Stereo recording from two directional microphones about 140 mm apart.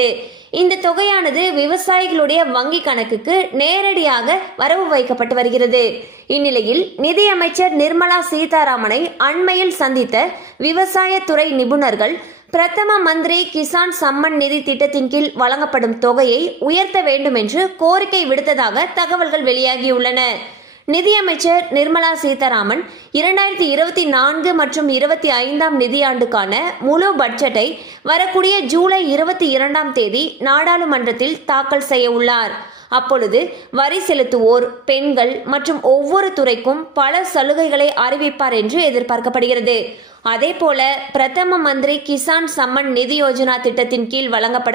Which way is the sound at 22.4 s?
30° right (ahead or behind).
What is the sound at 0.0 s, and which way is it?
A woman's voice, 35° right (ahead or behind).